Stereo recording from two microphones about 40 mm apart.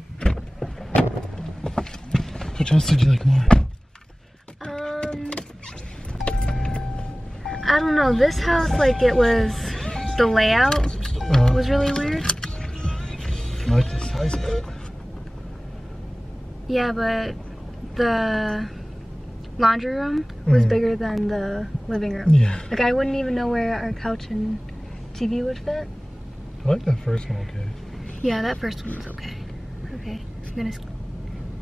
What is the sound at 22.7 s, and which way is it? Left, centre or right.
A woman's voice, centre.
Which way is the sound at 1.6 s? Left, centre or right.
Centre.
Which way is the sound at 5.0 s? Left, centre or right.
Left.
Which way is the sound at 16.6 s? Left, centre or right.
Centre.